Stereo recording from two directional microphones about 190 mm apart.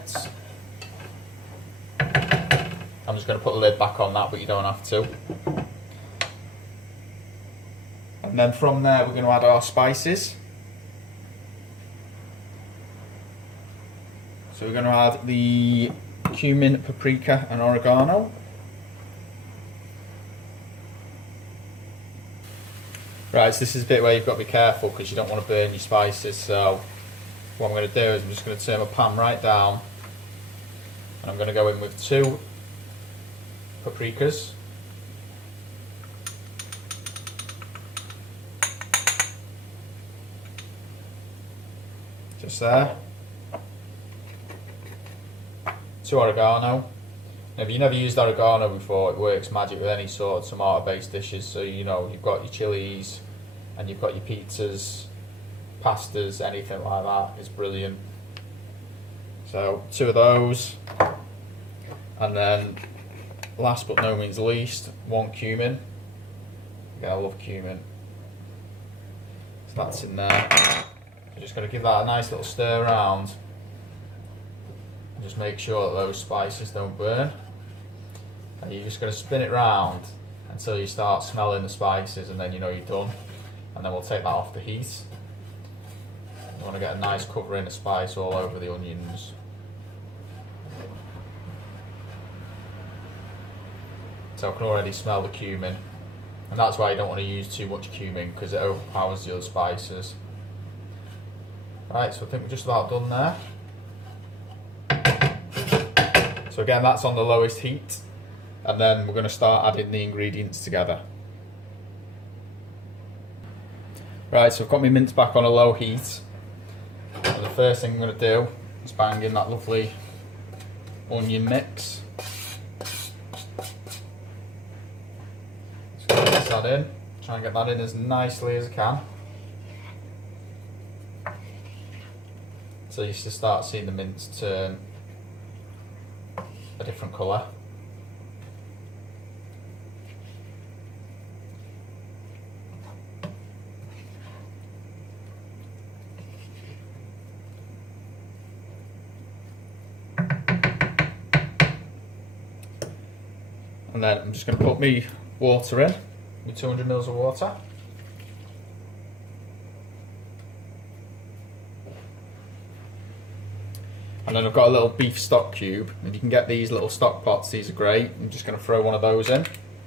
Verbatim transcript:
I'm just going to put the lid back on that, but you don't have to. And then from there we're going to add our spices. So we're going to add the cumin, paprika and oregano. Right, so this is a bit where you've got to be careful because you don't want to burn your spices. So what I'm going to do is I'm just going to turn my pan right down and I'm going to go in with two paprikas. Just there. Two oregano. Now, if you've never used oregano before, it works magic with any sort of tomato-based dishes. So you know you've got your chilies, and you've got your pizzas, pastas, anything like that. It's brilliant. So two of those, and then last but no means least, one cumin. Again, I love cumin. So that's in there. I'm just going to give that a nice little stir around. Just make sure that those spices don't burn. And you're just going to spin it round until you start smelling the spices, and then you know you're done. And then we'll take that off the heat. You want to get a nice covering of spice all over the onions. So I can already smell the cumin. And that's why you don't want to use too much cumin, because it overpowers the other spices. Right, so I think we're just about done there. So again, that's on the lowest heat, and then we're going to start adding the ingredients together. Right, so I've got my mince back on a low heat, and the first thing I'm going to do is bang in that lovely onion mix. Just going to mix that in, try and get that in as nicely as I can. So you should start seeing the mince turn a different colour. And then I'm just going to put my water in, my two hundred mils of water. And then I've got a little beef stock cube, and you can get these little stock pots, these are great. I'm just going to throw one of those in.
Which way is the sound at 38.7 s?
Centre (ahead or behind).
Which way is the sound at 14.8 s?
35° left (ahead or behind).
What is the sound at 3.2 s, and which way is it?
Speech, 25° left (ahead or behind).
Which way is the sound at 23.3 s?
35° left (ahead or behind).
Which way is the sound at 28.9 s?
40° left (ahead or behind).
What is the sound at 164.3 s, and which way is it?
Speech, 30° left (ahead or behind).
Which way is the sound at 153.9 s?
35° left (ahead or behind).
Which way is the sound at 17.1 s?
40° left (ahead or behind).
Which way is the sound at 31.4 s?
35° left (ahead or behind).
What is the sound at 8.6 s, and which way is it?
Speech, 35° left (ahead or behind).